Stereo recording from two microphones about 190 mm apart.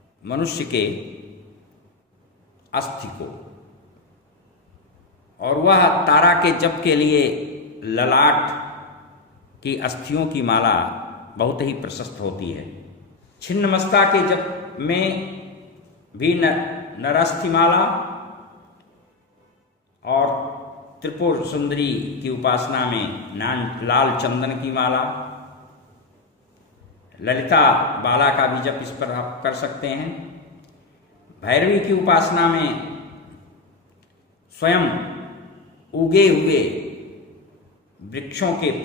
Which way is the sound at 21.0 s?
60° left (ahead or behind).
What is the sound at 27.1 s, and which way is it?
A man's voice, 65° left (ahead or behind).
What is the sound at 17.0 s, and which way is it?
A man's voice, 60° left (ahead or behind).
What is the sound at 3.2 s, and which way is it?
A man's voice, 60° left (ahead or behind).